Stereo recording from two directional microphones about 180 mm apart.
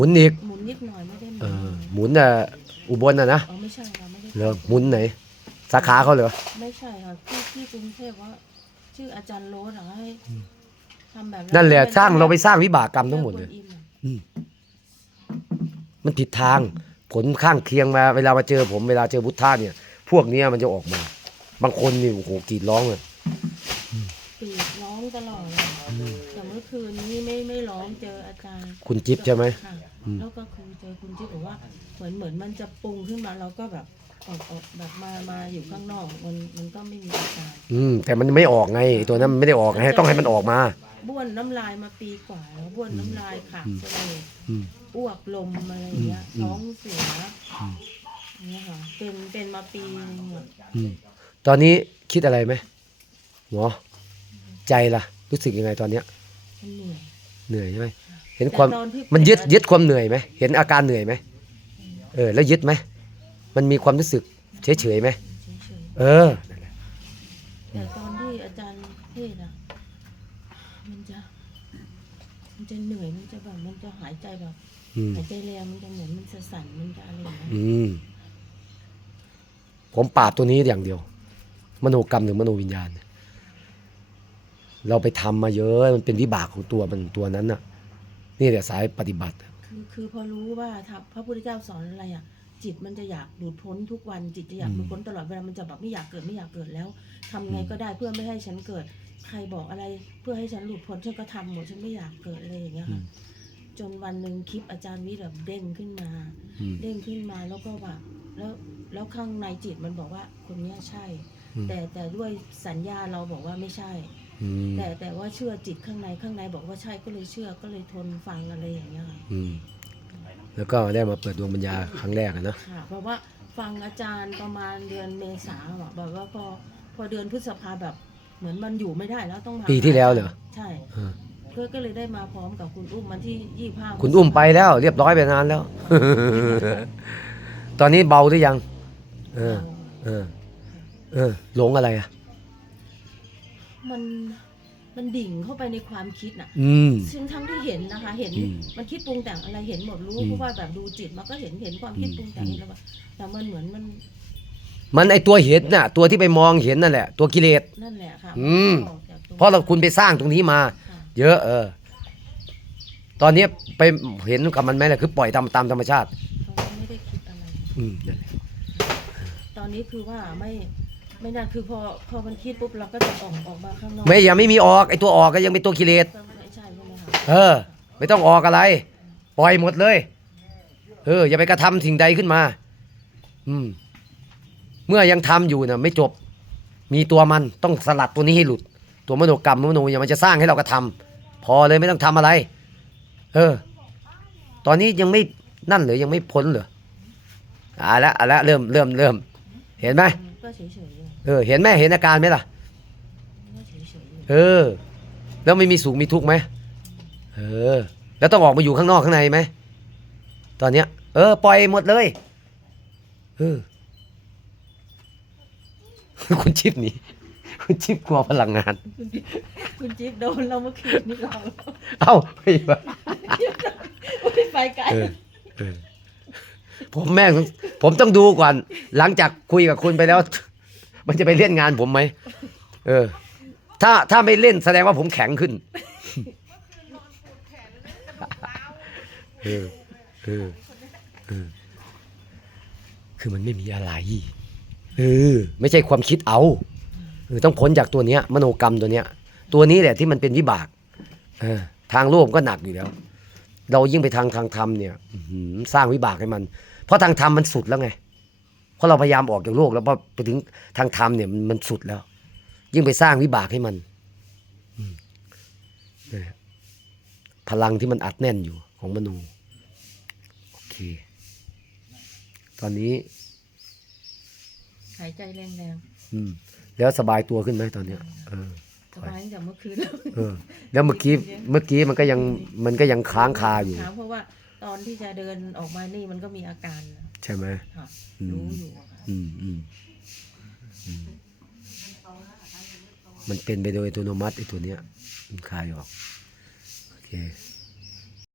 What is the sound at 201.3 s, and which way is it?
Speech, 25° right (ahead or behind).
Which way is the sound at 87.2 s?
15° right (ahead or behind).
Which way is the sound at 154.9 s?
25° right (ahead or behind).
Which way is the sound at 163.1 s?
20° right (ahead or behind).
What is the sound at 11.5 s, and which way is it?
Speech, 20° right (ahead or behind).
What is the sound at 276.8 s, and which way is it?
Speech, 10° right (ahead or behind).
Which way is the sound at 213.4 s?
30° right (ahead or behind).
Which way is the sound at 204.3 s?
25° right (ahead or behind).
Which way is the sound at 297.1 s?
15° right (ahead or behind).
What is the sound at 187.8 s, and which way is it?
Speech, 10° right (ahead or behind).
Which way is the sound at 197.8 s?
25° right (ahead or behind).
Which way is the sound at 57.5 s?
25° right (ahead or behind).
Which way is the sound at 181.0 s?
25° right (ahead or behind).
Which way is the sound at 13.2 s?
30° right (ahead or behind).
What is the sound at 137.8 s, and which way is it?
Speech, 20° right (ahead or behind).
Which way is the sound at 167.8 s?
30° right (ahead or behind).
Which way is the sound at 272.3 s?
5° right (ahead or behind).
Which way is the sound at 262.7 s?
15° right (ahead or behind).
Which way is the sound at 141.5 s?
25° right (ahead or behind).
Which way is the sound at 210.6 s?
25° right (ahead or behind).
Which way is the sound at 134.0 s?
25° right (ahead or behind).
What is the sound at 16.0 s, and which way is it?
Speech, 25° right (ahead or behind).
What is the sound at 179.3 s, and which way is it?
A man's voice, 15° right (ahead or behind).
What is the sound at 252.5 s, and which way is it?
Speech, 20° right (ahead or behind).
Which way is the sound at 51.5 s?
20° right (ahead or behind).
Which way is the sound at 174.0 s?
20° right (ahead or behind).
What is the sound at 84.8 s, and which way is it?
Speech, 30° right (ahead or behind).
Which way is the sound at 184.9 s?
20° right (ahead or behind).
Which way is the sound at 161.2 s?
20° right (ahead or behind).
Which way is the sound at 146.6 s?
30° right (ahead or behind).